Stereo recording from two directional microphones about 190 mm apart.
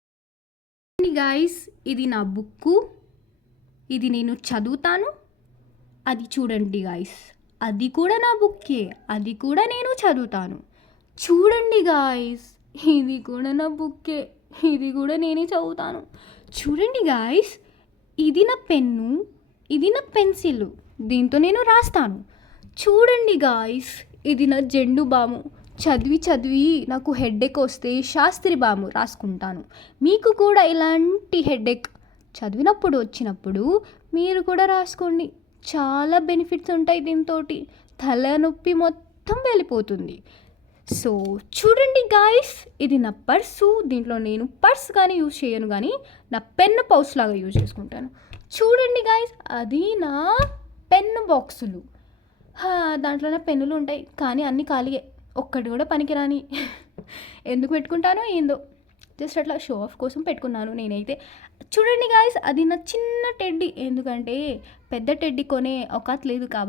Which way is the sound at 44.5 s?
35° left (ahead or behind).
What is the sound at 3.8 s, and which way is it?
A woman's voice, 45° left (ahead or behind).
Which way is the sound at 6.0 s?
35° left (ahead or behind).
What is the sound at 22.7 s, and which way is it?
A woman's voice, 25° left (ahead or behind).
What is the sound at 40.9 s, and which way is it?
A woman's voice, 40° left (ahead or behind).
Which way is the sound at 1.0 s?
50° left (ahead or behind).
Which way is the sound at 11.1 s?
15° left (ahead or behind).